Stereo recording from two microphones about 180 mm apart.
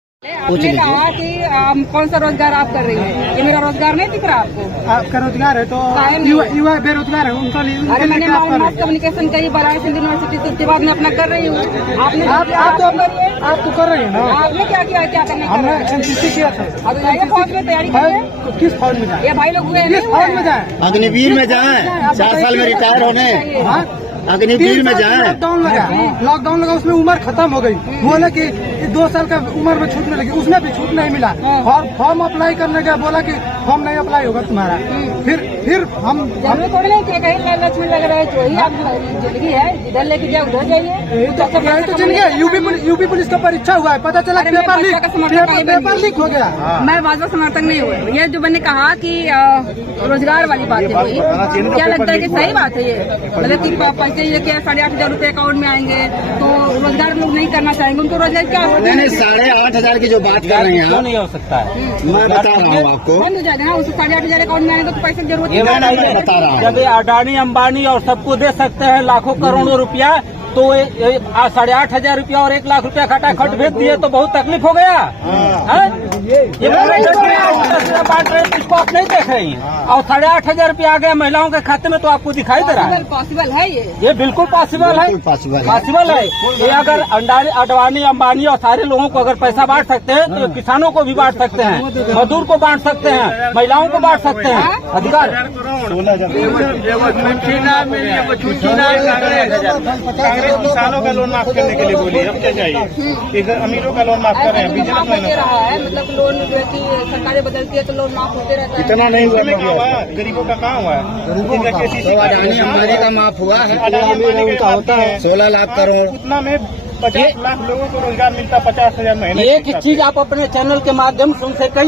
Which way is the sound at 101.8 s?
Centre (ahead or behind).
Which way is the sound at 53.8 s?
30° left (ahead or behind).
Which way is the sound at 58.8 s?
60° left (ahead or behind).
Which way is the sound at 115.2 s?
70° left (ahead or behind).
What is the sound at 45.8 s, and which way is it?
Speech, 20° left (ahead or behind).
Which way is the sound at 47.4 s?
15° right (ahead or behind).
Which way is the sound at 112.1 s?
70° left (ahead or behind).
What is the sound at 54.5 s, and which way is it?
Speech, 10° left (ahead or behind).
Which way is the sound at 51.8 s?
5° right (ahead or behind).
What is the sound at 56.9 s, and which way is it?
Speech, 20° left (ahead or behind).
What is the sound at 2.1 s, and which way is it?
A man's voice, 25° right (ahead or behind).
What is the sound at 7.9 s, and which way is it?
A man's voice, 25° right (ahead or behind).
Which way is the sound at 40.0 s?
25° right (ahead or behind).